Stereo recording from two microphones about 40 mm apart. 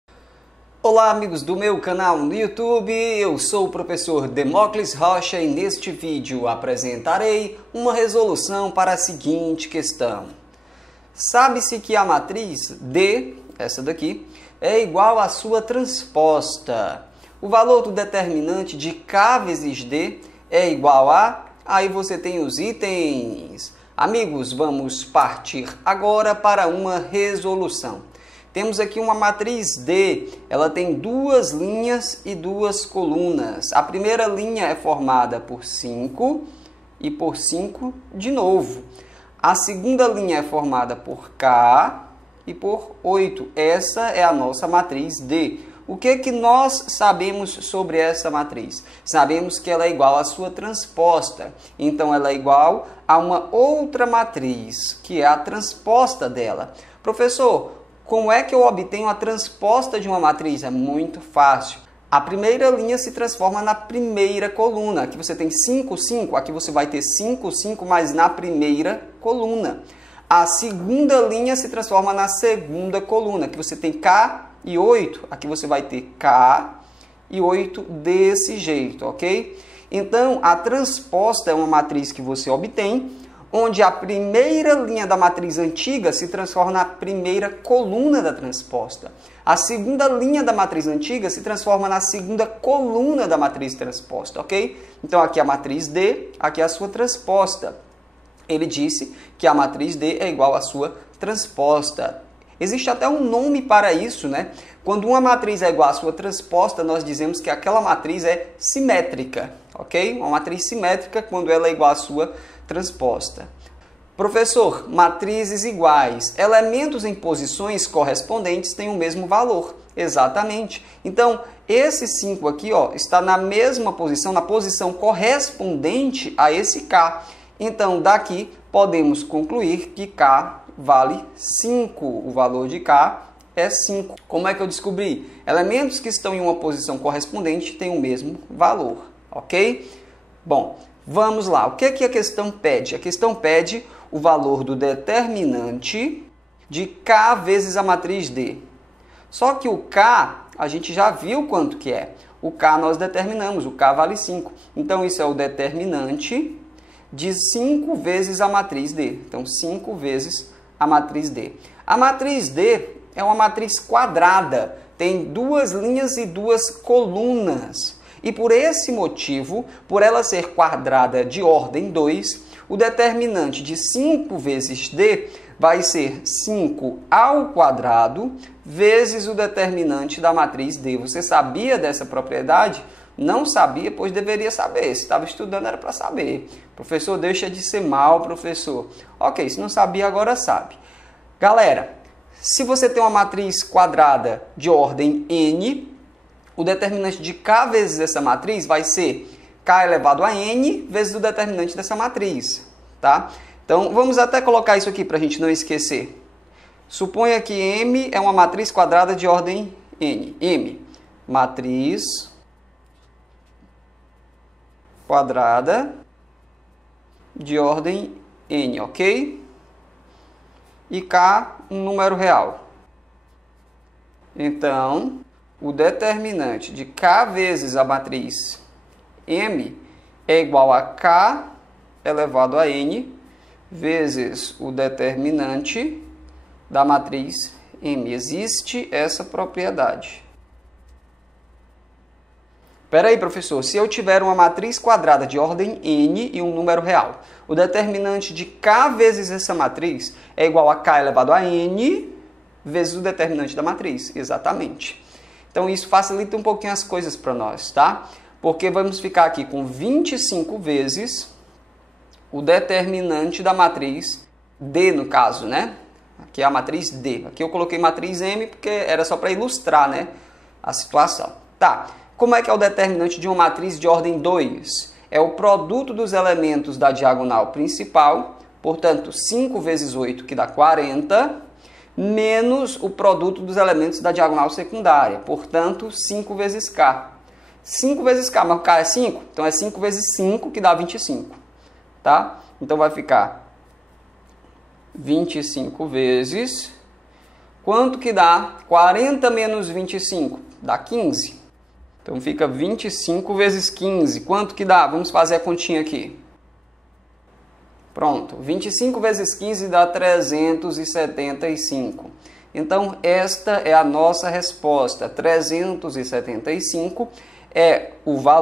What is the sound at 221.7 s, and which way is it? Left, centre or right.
Speech, right.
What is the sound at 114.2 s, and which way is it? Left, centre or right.
Speech, centre.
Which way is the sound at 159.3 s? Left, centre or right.
Right.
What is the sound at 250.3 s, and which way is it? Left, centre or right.
Speech, centre.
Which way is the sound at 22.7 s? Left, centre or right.
Centre.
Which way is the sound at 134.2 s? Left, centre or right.
Centre.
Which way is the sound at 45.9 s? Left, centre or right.
Right.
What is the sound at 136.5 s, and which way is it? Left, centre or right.
Speech, right.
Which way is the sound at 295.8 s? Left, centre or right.
Right.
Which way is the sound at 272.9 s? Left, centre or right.
Centre.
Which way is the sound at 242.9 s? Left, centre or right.
Centre.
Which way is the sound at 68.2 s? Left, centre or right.
Centre.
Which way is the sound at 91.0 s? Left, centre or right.
Centre.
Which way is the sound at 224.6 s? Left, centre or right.
Right.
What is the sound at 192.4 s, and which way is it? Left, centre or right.
Speech, centre.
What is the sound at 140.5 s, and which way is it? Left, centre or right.
Speech, centre.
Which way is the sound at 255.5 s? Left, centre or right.
Right.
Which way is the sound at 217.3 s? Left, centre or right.
Right.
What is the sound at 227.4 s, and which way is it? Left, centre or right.
A man's voice, right.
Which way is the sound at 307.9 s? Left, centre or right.
Right.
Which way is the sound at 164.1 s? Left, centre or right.
Right.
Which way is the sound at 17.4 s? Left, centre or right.
Centre.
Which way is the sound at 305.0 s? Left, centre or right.
Right.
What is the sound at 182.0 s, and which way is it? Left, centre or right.
Speech, right.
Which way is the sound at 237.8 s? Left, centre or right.
Centre.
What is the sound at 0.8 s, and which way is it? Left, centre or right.
A man's voice, centre.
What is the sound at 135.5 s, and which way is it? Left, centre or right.
A man's voice, centre.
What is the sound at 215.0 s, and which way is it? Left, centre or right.
Speech, centre.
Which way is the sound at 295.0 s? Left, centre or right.
Right.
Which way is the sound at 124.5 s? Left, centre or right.
Right.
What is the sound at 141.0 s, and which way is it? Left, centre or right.
Speech, centre.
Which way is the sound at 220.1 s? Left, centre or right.
Centre.